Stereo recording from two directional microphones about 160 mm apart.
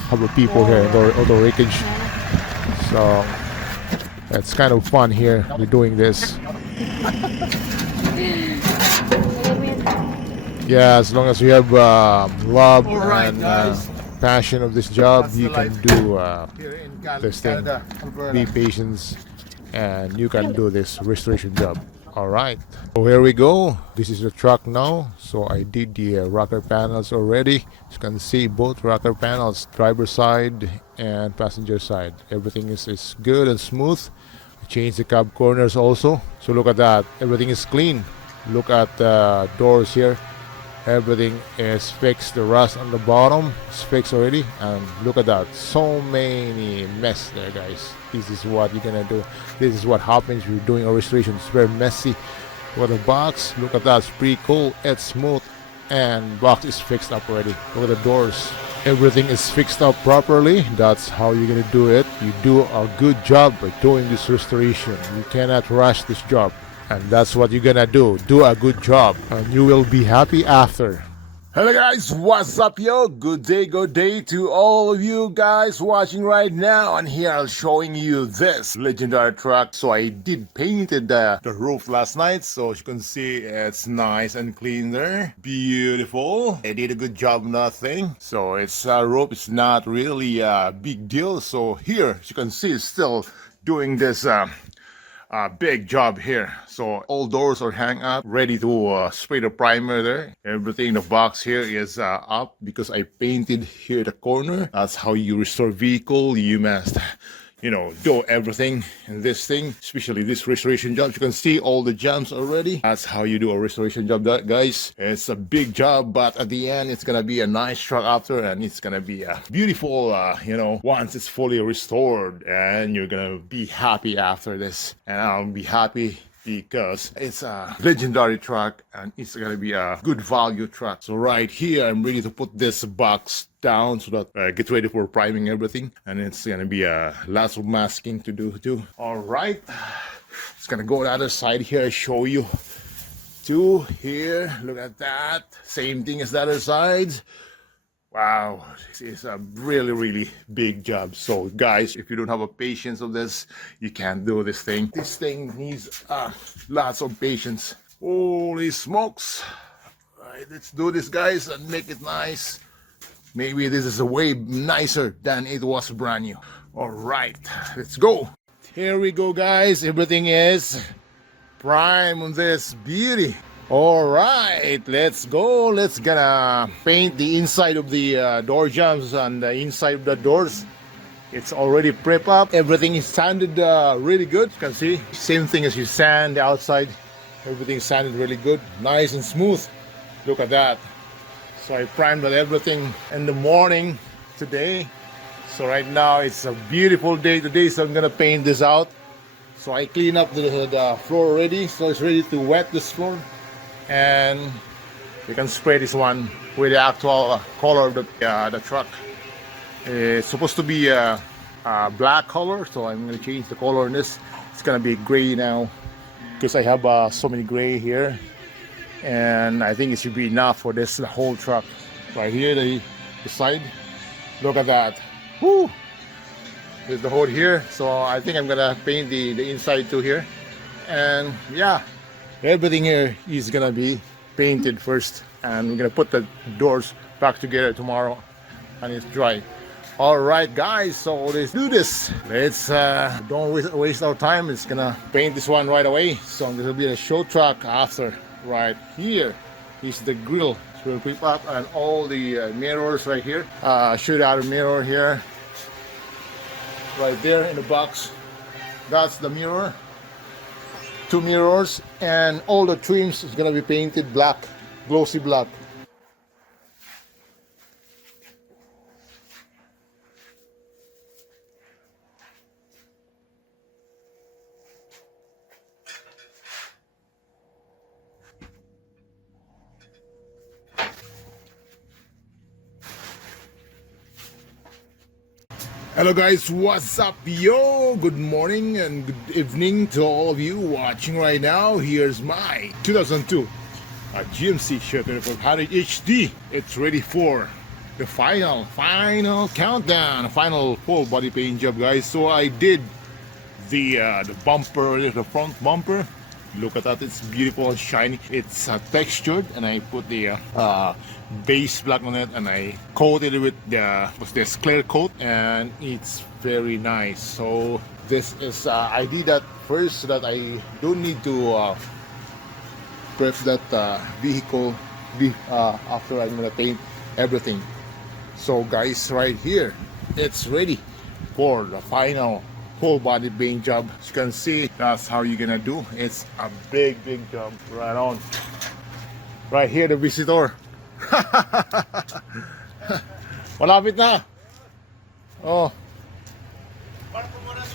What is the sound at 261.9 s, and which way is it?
Speech, 15° left (ahead or behind).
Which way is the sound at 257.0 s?
35° left (ahead or behind).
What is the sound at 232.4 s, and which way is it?
Speech, 45° right (ahead or behind).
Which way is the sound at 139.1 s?
Centre (ahead or behind).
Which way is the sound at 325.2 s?
20° left (ahead or behind).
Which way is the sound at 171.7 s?
20° right (ahead or behind).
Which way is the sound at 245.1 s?
40° right (ahead or behind).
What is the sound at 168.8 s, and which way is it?
Speech, 40° right (ahead or behind).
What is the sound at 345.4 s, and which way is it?
Speech, 25° left (ahead or behind).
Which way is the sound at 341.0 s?
15° left (ahead or behind).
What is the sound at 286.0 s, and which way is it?
Speech, 55° left (ahead or behind).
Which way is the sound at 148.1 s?
15° left (ahead or behind).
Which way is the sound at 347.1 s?
40° right (ahead or behind).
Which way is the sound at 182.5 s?
35° right (ahead or behind).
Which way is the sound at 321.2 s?
40° left (ahead or behind).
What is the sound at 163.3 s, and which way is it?
Speech, 10° left (ahead or behind).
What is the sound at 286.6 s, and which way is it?
Speech, 70° left (ahead or behind).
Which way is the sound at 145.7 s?
10° left (ahead or behind).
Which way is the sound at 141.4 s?
40° left (ahead or behind).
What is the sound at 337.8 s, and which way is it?
Speech, 5° left (ahead or behind).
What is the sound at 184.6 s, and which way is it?
Speech, 10° right (ahead or behind).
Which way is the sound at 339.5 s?
20° left (ahead or behind).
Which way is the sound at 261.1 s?
35° left (ahead or behind).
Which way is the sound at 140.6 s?
10° left (ahead or behind).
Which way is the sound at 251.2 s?
15° right (ahead or behind).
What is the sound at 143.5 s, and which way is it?
Speech, 25° left (ahead or behind).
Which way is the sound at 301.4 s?
50° left (ahead or behind).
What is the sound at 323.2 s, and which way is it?
Speech, 30° left (ahead or behind).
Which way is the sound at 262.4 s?
5° right (ahead or behind).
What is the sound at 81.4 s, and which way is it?
Speech, 45° right (ahead or behind).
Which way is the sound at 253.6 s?
30° right (ahead or behind).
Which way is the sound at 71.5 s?
35° right (ahead or behind).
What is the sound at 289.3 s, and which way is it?
Speech, 40° left (ahead or behind).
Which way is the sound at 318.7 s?
20° left (ahead or behind).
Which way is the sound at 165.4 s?
10° left (ahead or behind).